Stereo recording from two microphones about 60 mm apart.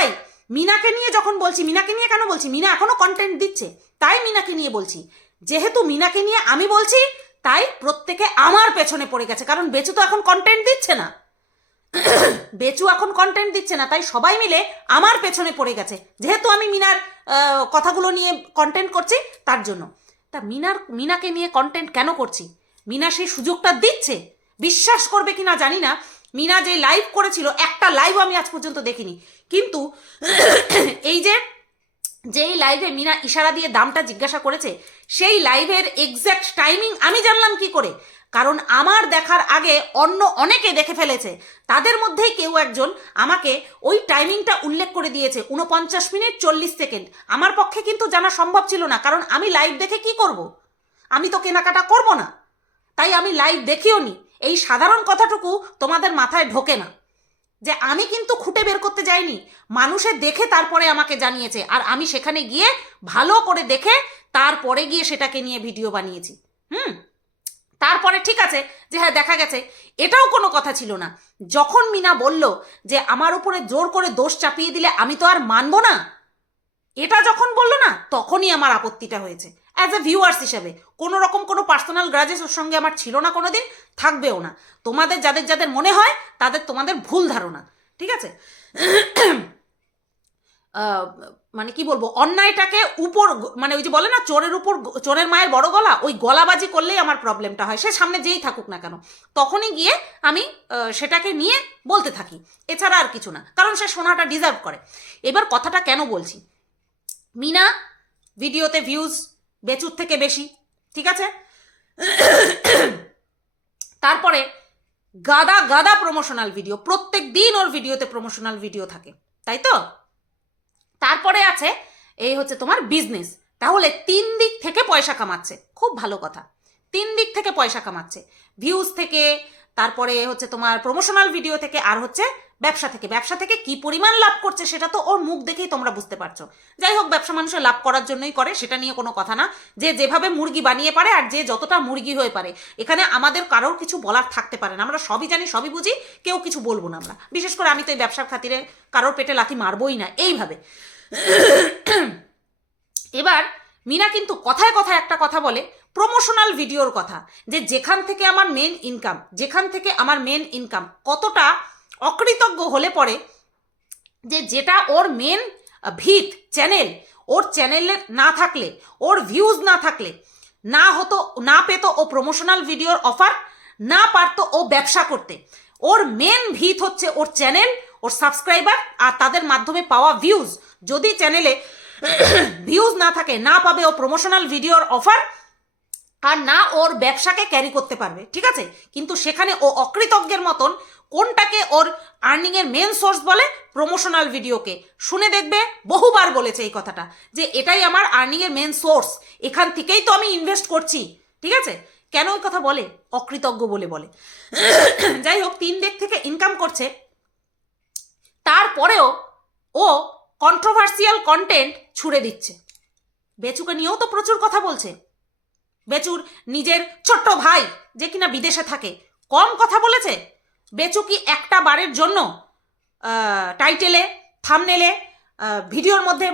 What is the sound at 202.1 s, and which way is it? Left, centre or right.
A woman's voice, centre.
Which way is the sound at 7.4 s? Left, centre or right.
Right.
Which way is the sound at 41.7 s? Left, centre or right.
Right.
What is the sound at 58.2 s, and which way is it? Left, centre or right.
A woman's voice, right.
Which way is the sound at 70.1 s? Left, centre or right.
Centre.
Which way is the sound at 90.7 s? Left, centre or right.
Right.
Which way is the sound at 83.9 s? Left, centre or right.
Right.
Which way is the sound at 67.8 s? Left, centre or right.
Centre.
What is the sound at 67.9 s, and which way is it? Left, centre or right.
A woman's voice, right.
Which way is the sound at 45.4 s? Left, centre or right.
Right.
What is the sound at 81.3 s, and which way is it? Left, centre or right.
A woman's voice, centre.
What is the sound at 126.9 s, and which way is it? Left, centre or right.
A woman's voice, centre.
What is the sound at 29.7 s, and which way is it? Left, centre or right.
A child's voice, centre.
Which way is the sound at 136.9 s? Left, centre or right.
Centre.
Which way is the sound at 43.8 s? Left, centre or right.
Right.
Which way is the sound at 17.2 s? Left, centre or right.
Right.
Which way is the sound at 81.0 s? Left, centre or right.
Centre.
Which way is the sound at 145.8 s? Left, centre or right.
Centre.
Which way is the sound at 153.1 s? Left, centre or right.
Right.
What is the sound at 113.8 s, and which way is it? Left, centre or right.
A woman's voice, centre.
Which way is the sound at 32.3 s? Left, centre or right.
Right.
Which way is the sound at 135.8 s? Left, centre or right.
Right.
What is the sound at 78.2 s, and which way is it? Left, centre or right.
A woman's voice, centre.